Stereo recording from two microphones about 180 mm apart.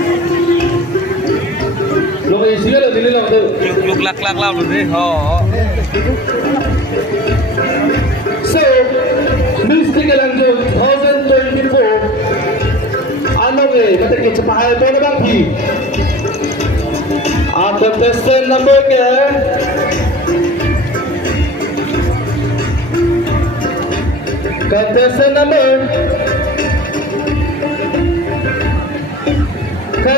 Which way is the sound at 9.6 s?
60° left (ahead or behind).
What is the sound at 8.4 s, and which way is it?
Music, 60° left (ahead or behind).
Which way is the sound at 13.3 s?
60° left (ahead or behind).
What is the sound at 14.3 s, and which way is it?
A man's voice, 50° left (ahead or behind).